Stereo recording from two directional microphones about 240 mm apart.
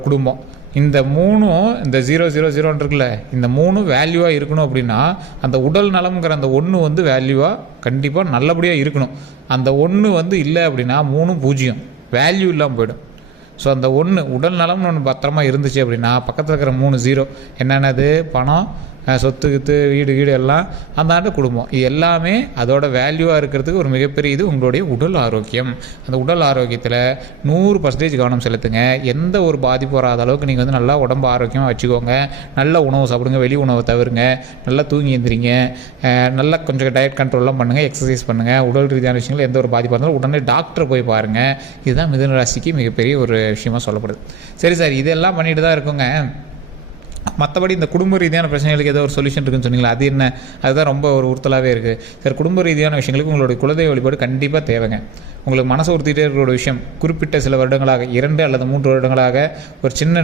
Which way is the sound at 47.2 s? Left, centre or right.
Right.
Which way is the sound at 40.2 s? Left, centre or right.
Right.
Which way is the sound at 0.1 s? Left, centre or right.
Right.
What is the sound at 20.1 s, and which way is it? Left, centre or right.
A man's voice, right.